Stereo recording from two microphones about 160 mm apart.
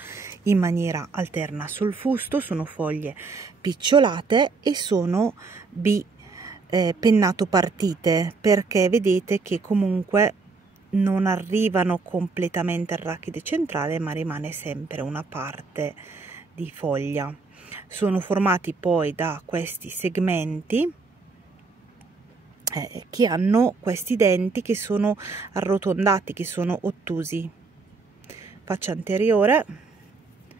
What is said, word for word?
in maniera alterna sul fusto. Sono foglie picciolate e sono B eh, pennato partite, perché vedete che comunque non arrivano completamente al rachide centrale, ma rimane sempre una parte di foglia. Sono formati poi da questi segmenti eh, che hanno questi denti che sono arrotondati, che sono ottusi. Faccia anteriore,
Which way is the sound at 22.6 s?
25° right (ahead or behind).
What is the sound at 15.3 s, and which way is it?
Speech, 15° right (ahead or behind).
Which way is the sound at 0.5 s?
15° right (ahead or behind).